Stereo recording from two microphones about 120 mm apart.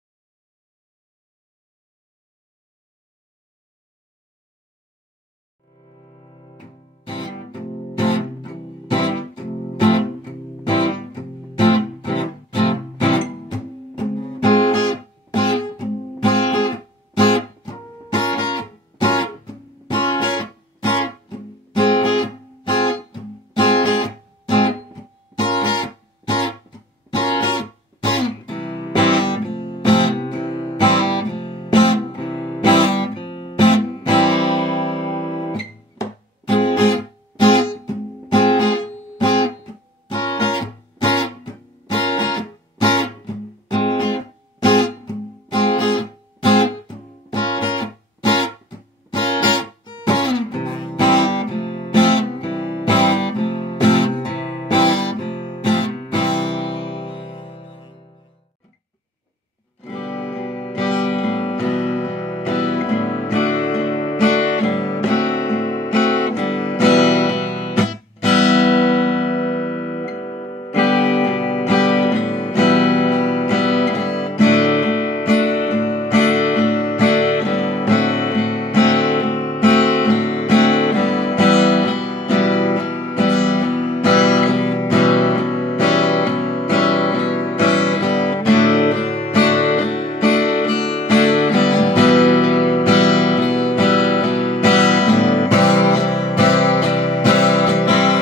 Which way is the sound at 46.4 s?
45° left (ahead or behind).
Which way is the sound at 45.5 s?
45° left (ahead or behind).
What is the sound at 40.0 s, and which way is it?
Music, 35° left (ahead or behind).